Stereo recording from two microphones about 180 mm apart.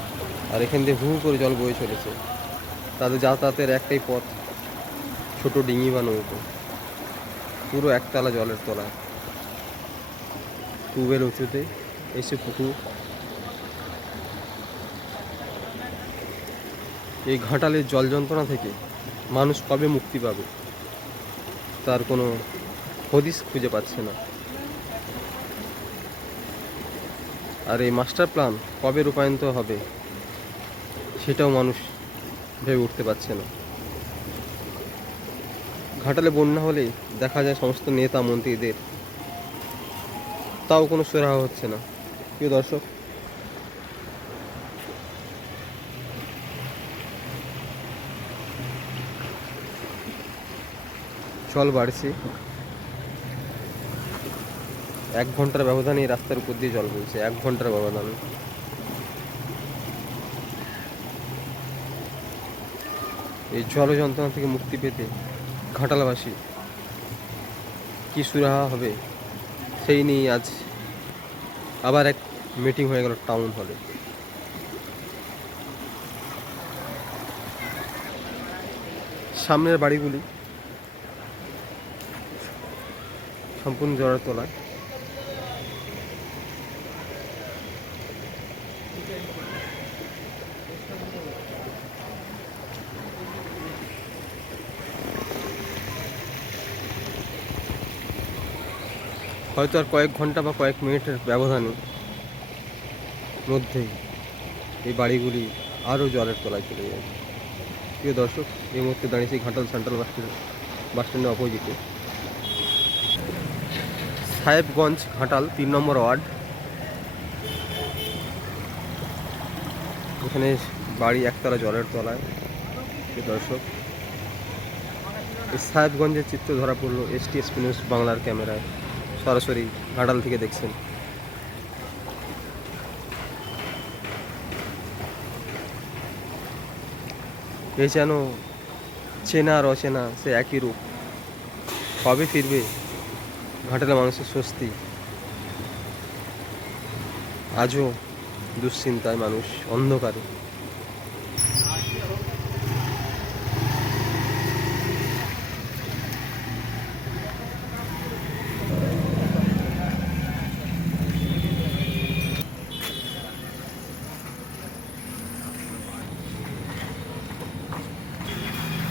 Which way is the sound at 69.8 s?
5° right (ahead or behind).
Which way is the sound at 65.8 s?
5° right (ahead or behind).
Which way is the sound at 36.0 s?
5° right (ahead or behind).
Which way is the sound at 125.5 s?
10° right (ahead or behind).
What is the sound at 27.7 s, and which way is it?
Speech, 5° right (ahead or behind).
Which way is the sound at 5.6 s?
Centre (ahead or behind).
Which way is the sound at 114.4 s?
10° right (ahead or behind).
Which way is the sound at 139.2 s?
5° right (ahead or behind).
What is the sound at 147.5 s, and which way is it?
Speech, centre (ahead or behind).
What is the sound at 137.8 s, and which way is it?
Speech, 5° right (ahead or behind).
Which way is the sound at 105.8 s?
5° right (ahead or behind).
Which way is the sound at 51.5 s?
15° right (ahead or behind).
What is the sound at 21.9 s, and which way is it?
Speech, 5° right (ahead or behind).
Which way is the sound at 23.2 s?
5° right (ahead or behind).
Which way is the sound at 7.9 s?
5° left (ahead or behind).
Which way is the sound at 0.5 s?
Centre (ahead or behind).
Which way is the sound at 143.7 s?
Centre (ahead or behind).